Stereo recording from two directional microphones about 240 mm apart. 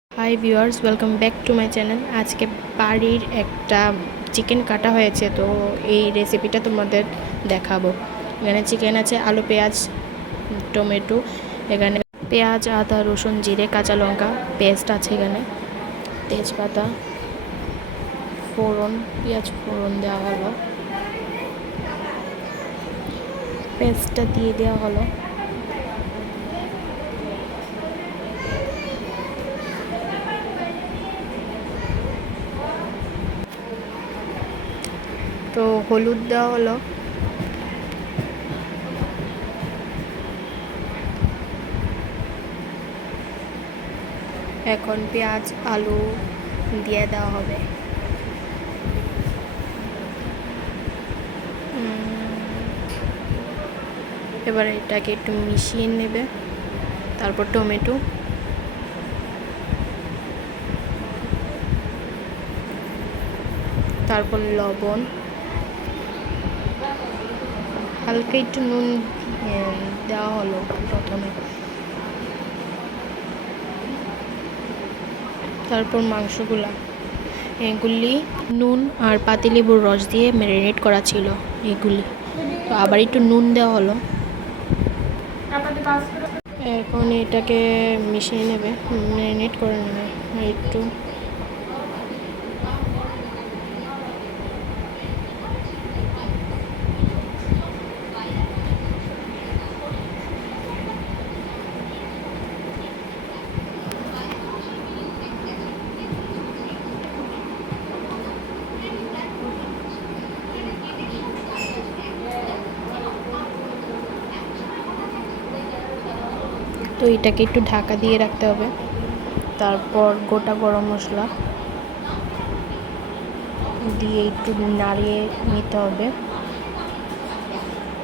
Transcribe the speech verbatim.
Hi viewers, welcome back to my channel. আজকে বাড়ির একটা চিকেন কাটা হয়েছে, তো এই রেসিপিটা তোমাদের দেখাবো। এখানে চিকেন আছে, আলু, পেঁয়াজ, টমেটো, এখানে পেঁয়াজ, আদা, রসুন, জিরে, কাঁচা লঙ্কা পেস্ট আছে, এখানে তেজপাতা, ফোড়ন, পেঁয়াজ ফোড়ন দেওয়া হলো, পেস্টটা দিয়ে দেওয়া হলো। তো হলুদ দেওয়া হলো, এখন পেঁয়াজ আলু দিয়ে দেওয়া হবে। এবার এটাকে একটু মিশিয়ে নেবে, তারপর টমেটো, তারপর লবণ, হালকা একটু নুন দেওয়া হলো প্রথমে, তারপর মাংসগুলা এগুলি নুন আর পাতিলেবুর রস দিয়ে ম্যারিনেট করা ছিল এগুলি, তো আবার একটু নুন দেওয়া হলো। এখন এটাকে মিশিয়ে নেবে, ম্যারিনেট করে নেবে একটু। তো এটাকে একটু ঢাকা দিয়ে রাখতে হবে। তারপর গোটা গরম মশলা দিয়ে একটু নাড়িয়ে নিতে হবে।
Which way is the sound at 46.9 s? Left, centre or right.
Centre.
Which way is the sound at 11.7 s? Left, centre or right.
Right.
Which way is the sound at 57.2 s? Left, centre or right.
Centre.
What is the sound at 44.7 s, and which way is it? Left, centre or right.
Speech, centre.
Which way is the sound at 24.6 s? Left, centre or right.
Right.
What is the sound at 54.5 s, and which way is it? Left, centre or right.
Speech, centre.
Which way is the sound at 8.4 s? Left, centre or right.
Right.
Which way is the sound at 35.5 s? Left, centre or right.
Centre.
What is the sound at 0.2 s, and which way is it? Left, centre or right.
Speech, right.